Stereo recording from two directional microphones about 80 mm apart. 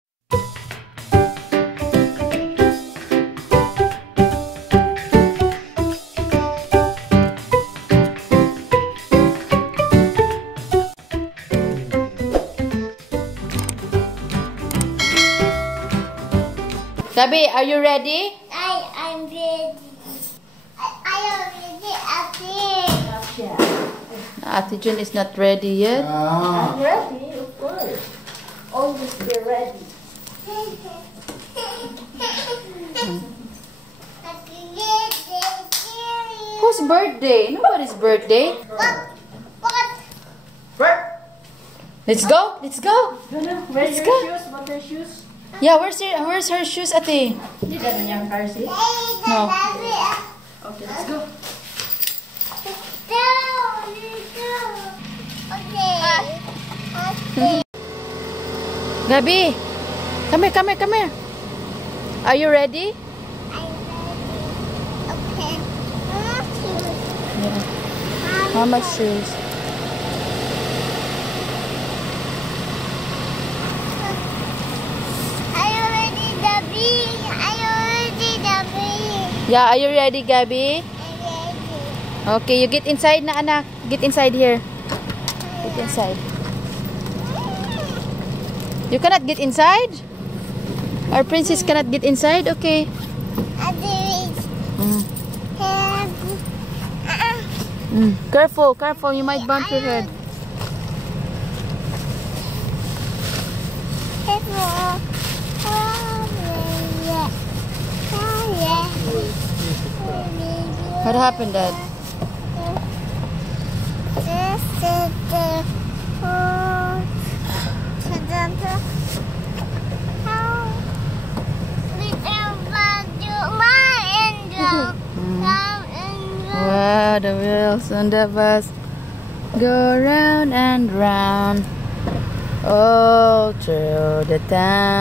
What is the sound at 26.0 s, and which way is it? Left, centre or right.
Speech, left.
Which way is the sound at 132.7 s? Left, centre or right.
Left.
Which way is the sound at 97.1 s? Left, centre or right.
Centre.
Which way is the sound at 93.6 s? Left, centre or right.
Centre.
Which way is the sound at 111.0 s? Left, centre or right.
Centre.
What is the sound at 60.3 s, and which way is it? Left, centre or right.
A woman's voice, centre.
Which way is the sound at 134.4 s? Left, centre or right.
Left.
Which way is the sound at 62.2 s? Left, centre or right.
Centre.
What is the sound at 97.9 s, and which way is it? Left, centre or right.
Speech, right.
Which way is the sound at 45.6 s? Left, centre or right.
Centre.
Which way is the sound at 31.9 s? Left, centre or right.
Left.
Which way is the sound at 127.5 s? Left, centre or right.
Left.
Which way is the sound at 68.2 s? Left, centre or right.
Centre.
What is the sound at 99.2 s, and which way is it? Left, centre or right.
Speech, centre.